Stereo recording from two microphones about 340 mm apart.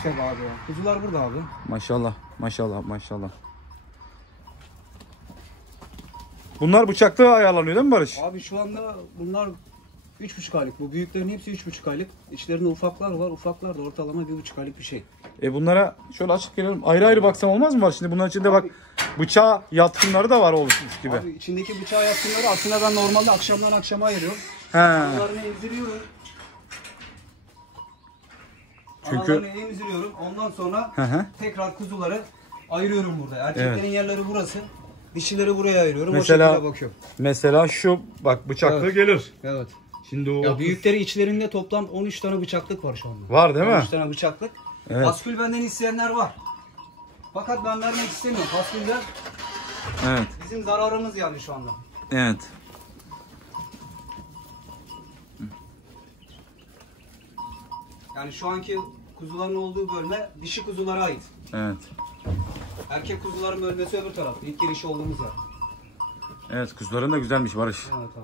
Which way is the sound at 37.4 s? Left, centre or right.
Centre.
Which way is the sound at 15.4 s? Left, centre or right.
Centre.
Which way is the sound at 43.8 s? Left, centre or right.
Left.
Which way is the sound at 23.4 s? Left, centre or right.
Right.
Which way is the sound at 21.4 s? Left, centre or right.
Left.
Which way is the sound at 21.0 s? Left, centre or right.
Left.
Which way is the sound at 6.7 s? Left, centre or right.
Centre.